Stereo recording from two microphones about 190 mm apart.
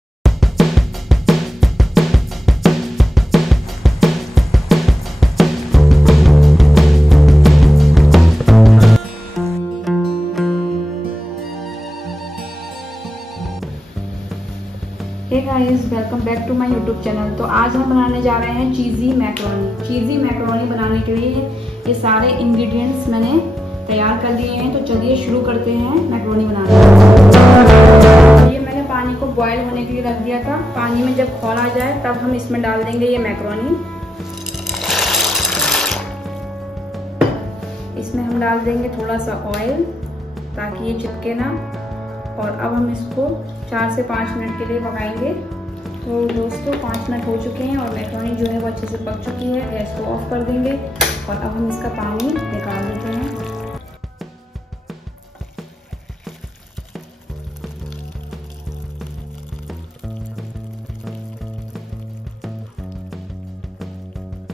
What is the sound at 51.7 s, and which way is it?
Music, centre (ahead or behind).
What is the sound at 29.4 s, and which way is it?
A woman's voice, 5° left (ahead or behind).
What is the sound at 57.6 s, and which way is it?
Music, centre (ahead or behind).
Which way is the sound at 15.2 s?
5° left (ahead or behind).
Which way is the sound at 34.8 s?
Centre (ahead or behind).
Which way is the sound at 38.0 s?
5° left (ahead or behind).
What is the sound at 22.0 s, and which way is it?
A woman's voice, 30° right (ahead or behind).